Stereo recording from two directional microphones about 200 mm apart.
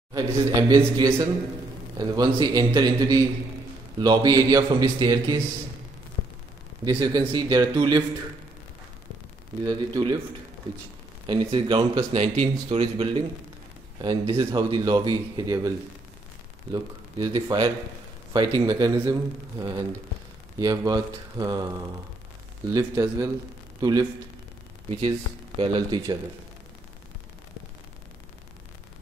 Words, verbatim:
This is ambience creation, and once you enter into the lobby area from the staircase, this you can see there are two lifts. These are the two lifts, which and it's a ground plus nineteen storage building, and this is how the lobby area will look. This is the fire fighting mechanism, and you have got uh, lift as well, two lift which is parallel to each other.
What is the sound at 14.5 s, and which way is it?
A man's voice, 20° right (ahead or behind).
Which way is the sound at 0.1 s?
20° right (ahead or behind).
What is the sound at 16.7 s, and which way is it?
A man's voice, 20° right (ahead or behind).